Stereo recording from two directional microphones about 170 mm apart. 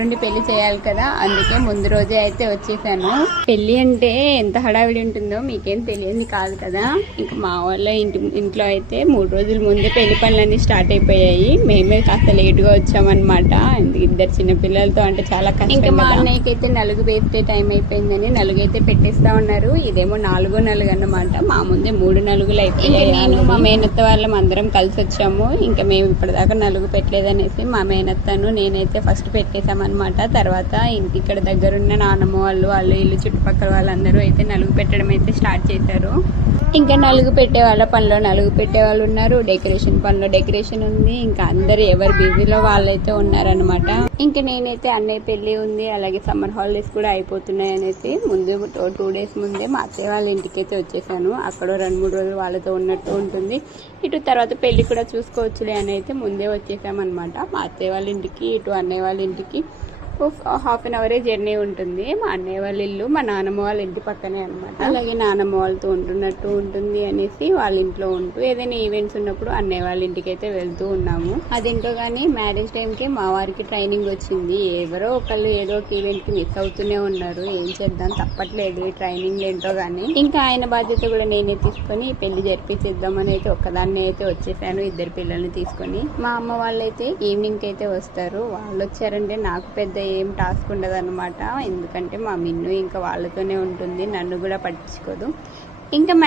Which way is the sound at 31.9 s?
30° right (ahead or behind).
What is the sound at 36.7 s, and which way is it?
A woman's voice, 40° right (ahead or behind).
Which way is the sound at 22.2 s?
35° right (ahead or behind).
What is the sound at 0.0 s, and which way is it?
Speech, 20° right (ahead or behind).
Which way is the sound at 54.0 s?
5° right (ahead or behind).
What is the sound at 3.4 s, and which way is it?
Speech, 40° right (ahead or behind).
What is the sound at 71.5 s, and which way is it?
A woman's voice, 20° right (ahead or behind).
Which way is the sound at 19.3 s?
15° right (ahead or behind).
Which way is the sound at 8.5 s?
40° right (ahead or behind).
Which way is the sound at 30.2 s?
25° right (ahead or behind).